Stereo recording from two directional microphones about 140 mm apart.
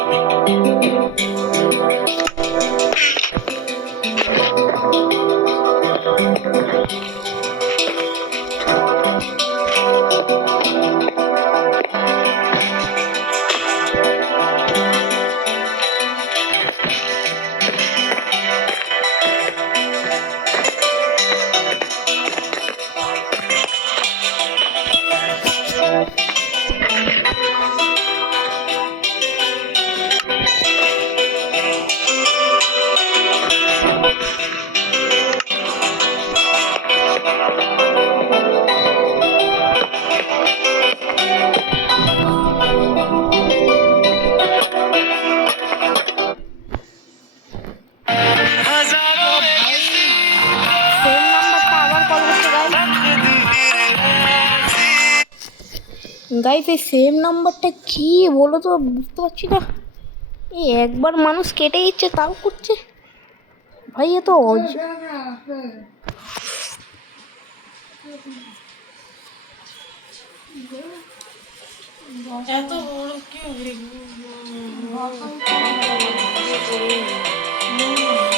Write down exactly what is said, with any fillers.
Guys এই same নাম্বারটা কি বলো তো, বুঝতে পারছি না। এই একবার মানুষ কেটে দিচ্ছে তাও করছে ভাই, এ তো এত বড় কি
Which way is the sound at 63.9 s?
15° left (ahead or behind).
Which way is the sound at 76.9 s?
65° right (ahead or behind).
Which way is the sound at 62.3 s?
40° left (ahead or behind).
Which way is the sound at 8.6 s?
25° left (ahead or behind).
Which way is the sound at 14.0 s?
15° left (ahead or behind).